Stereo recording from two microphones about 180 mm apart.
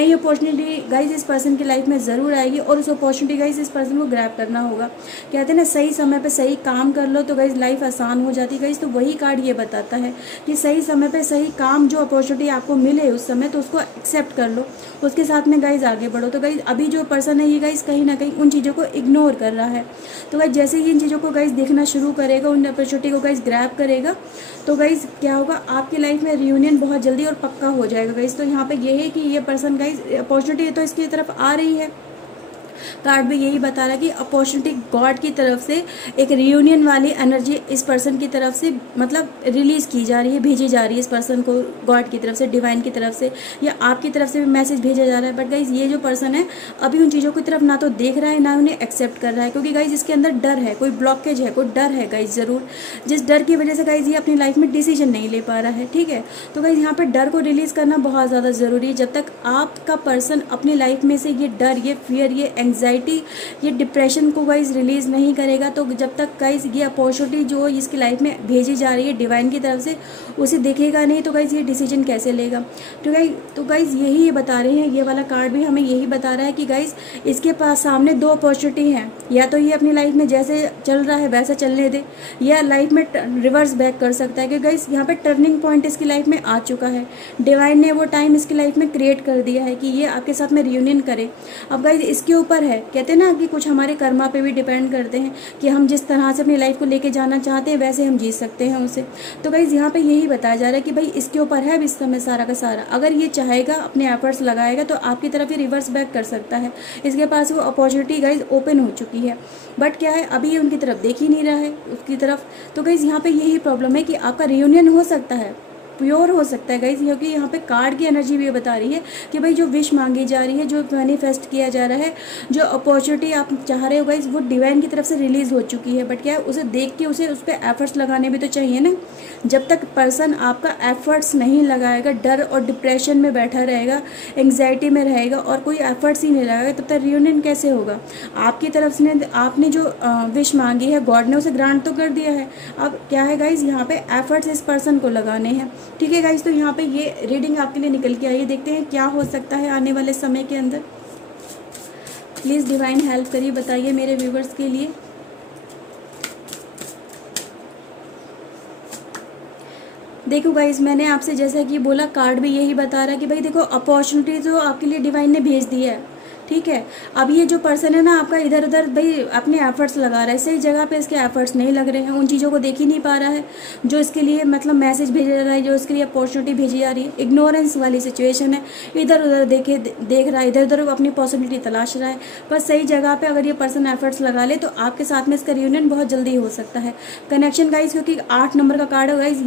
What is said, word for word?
ये opportunity guys इस person की लाइफ में ज़रूर आएगी और उस अपॉर्चुनिटी गाइज इस पर्सन को ग्रैब करना होगा। कहते हैं ना सही समय पे सही काम कर लो तो गाइज लाइफ आसान हो जाती है गाइज। तो वही कार्ड ये बताता है कि सही समय पे सही काम, जो अपॉर्चुनिटी आपको मिले उस समय तो उसको एक्सेप्ट कर लो, उसके साथ में गाइज आगे बढ़ो। तो गाइज अभी जो पर्सन है ये गाइज कहीं ना कहीं उन चीज़ों को इग्नोर कर रहा है। तो गाइज जैसे ही इन चीज़ों को गाइज देखना शुरू करेगा, उन अपॉर्चुनिटी को गाइज ग्रैब करेगा तो गाइज क्या होगा, आपकी लाइफ में रियूनियन बहुत जल्दी और पक्का हो जाएगा गाइज। तो यहाँ पे ये है कि ये पर्सन गाइज अपॉर्चुनिटी तो इसकी तरफ आ रही है, कार्ड भी यही बता रहा है कि अपॉर्चुनिटी गॉड की तरफ से एक रियूनियन वाली एनर्जी इस पर्सन की तरफ से मतलब रिलीज़ की जा रही है, भेजी जा रही है इस पर्सन को गॉड की तरफ से, डिवाइन की तरफ से, या आपकी तरफ से भी मैसेज भेजा जा रहा है। बट गाइज ये जो पर्सन है अभी उन चीज़ों की तरफ ना तो देख रहा है ना उन्हें एक्सेप्ट कर रहा है, क्योंकि गाइज इसके अंदर डर है, कोई ब्लॉकेज है, कोई डर है गाइज ज़रूर, जिस डर की वजह से गाइज ये अपनी लाइफ में डिसीजन नहीं ले पा रहा है। ठीक है, तो गाइज यहाँ पर डर को रिलीज़ करना बहुत ज़्यादा ज़रूरी है। जब तक आपका पर्सन अपनी लाइफ में से ये डर, ये फियर, ये एंग्जाइटी, ये डिप्रेशन को गाइज रिलीज़ नहीं करेगा, तो जब तक गाइज ये अपॉर्चुनिटी जो इसकी लाइफ में भेजी जा रही है डिवाइन की तरफ से उसे देखेगा नहीं तो गाइज ये डिसीजन कैसे लेगा। तो गाइज तो गाइज यही ये बता रहे हैं, ये वाला कार्ड भी हमें यही बता रहा है कि गाइज इसके पास सामने दो अपॉर्चुनिटी हैं, या तो ये अपनी लाइफ में जैसे चल रहा है वैसा चलने दे, या लाइफ में रिवर्स बैक कर सकता है कि गाइज यहाँ पे टर्निंग पॉइंट इसकी लाइफ में आ चुका है। डिवाइन ने वो टाइम इसकी लाइफ में क्रिएट कर दिया है कि ये आपके साथ में रियूनियन करे। अब गाइज इसके ऊपर है, कहते हैं ना कि कुछ हमारे कर्मा पे भी डिपेंड करते हैं कि हम जिस तरह से अपनी लाइफ को लेके जाना चाहते हैं वैसे हम जी सकते हैं उसे। तो गाइज यहाँ पे यही बताया जा रहा है कि भाई इसके ऊपर है अब इस समय सारा का सारा, अगर ये चाहेगा अपने एफर्ट्स लगाएगा तो आपकी तरफ ये रिवर्स बैक कर सकता है। इसके पास वो अपॉर्चुनिटी गाइज ओपन हो चुकी है, बट क्या है अभी ये उनकी तरफ देख ही नहीं रहा है उसकी तरफ। तो गाइज यहाँ पे यही प्रॉब्लम है कि आपका रियूनियन हो सकता है, प्योर हो सकता है गाइज, क्योंकि यहाँ पे कार्ड की एनर्जी भी बता रही है कि भाई जो विश मांगी जा रही है, जो मैनिफेस्ट किया जा रहा है, जो अपॉर्चुनिटी आप चाह रहे हो गाइज वो डिवाइन की तरफ से रिलीज़ हो चुकी है। बट क्या है उसे देख के उसे उस पर एफर्ट्स लगाने भी तो चाहिए ना। जब तक पर्सन आपका एफर्ट्स नहीं लगाएगा, डर और डिप्रेशन में बैठा रहेगा, एंग्जाइटी में रहेगा और कोई एफर्ट्स ही नहीं लगाएगा, तब तक रियूनियन कैसे होगा। आपकी तरफ से आपने जो विश मांगी है गॉड ने उसे ग्रांट तो कर दिया है, अब क्या है गाइज यहाँ पे एफर्ट्स इस पर्सन को लगाने हैं। ठीक है गाइज, तो यहाँ पे ये रीडिंग आपके लिए निकल के आई है, देखते हैं क्या हो सकता है आने वाले समय के अंदर। प्लीज़ डिवाइन हेल्प करिए, बताइए मेरे व्यूवर्स के लिए। देखो गाइज मैंने आपसे जैसा कि बोला, कार्ड भी यही बता रहा है कि भाई देखो अपॉर्चुनिटी जो आपके लिए डिवाइन ने भेज दी है, ठीक है। अब ये जो पर्सन है ना आपका इधर उधर भाई अपने एफर्ट्स लगा रहा है, सही जगह पे इसके एफर्ट्स नहीं लग रहे हैं, उन चीज़ों को देख ही नहीं पा रहा है जो इसके लिए मतलब मैसेज भेजा जा रहा है, जो इसके लिए अपॉर्चुनिटी भेजी जा रही है। इग्नोरेंस वाली सिचुएशन है, इधर उधर देखे देख रहा है, इधर उधर अपनी पॉसिबिलिटी तलाश रहा है। बस सही जगह पर अगर ये पर्सन एफर्ट्स लगा ले तो आपके साथ में इसका रियूनियन बहुत जल्दी हो सकता है। कनेक्शन गाइज, क्योंकि आठ नंबर का कार्ड है गाइज,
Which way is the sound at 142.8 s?
60° left (ahead or behind).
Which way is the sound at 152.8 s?
65° left (ahead or behind).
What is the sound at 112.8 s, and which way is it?
A woman's voice, 65° left (ahead or behind).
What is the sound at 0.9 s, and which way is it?
A woman's voice, 60° left (ahead or behind).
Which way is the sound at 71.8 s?
65° left (ahead or behind).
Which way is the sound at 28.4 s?
65° left (ahead or behind).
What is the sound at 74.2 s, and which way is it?
A woman's voice, 70° left (ahead or behind).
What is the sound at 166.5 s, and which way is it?
A woman's voice, 65° left (ahead or behind).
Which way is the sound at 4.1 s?
65° left (ahead or behind).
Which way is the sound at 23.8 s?
65° left (ahead or behind).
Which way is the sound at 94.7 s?
70° left (ahead or behind).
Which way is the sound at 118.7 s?
65° left (ahead or behind).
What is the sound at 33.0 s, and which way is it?
A woman's voice, 60° left (ahead or behind).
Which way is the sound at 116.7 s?
60° left (ahead or behind).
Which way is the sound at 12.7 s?
65° left (ahead or behind).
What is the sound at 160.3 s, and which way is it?
A woman's voice, 70° left (ahead or behind).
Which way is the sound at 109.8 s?
60° left (ahead or behind).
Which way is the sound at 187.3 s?
65° left (ahead or behind).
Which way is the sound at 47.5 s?
70° left (ahead or behind).